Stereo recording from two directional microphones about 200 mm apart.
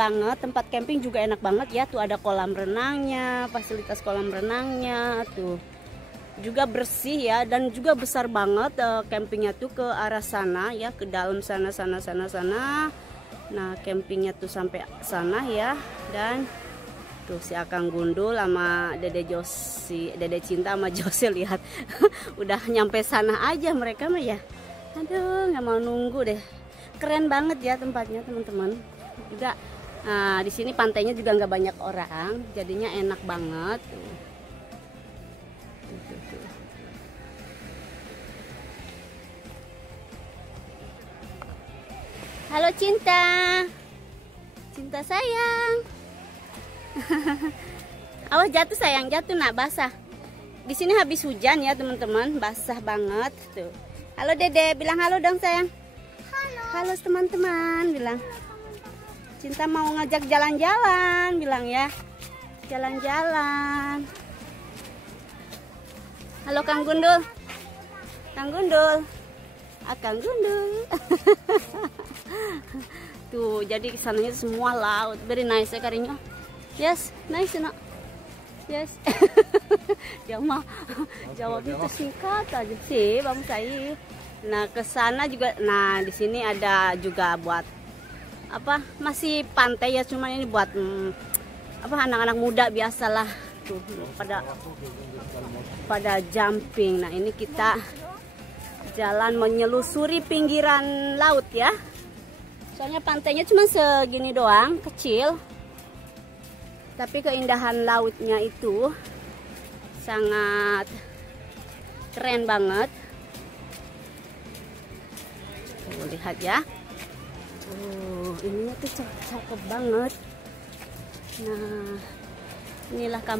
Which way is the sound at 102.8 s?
30° right (ahead or behind).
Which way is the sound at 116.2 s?
Centre (ahead or behind).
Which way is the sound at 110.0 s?
Centre (ahead or behind).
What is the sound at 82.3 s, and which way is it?
A woman's voice, 5° left (ahead or behind).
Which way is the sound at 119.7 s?
10° left (ahead or behind).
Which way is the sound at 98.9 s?
10° right (ahead or behind).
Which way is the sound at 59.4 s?
5° left (ahead or behind).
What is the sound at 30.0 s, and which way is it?
Speech, 5° right (ahead or behind).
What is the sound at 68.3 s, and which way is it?
Speech, 10° right (ahead or behind).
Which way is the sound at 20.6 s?
Centre (ahead or behind).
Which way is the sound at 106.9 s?
15° right (ahead or behind).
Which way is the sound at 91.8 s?
5° left (ahead or behind).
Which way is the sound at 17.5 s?
Centre (ahead or behind).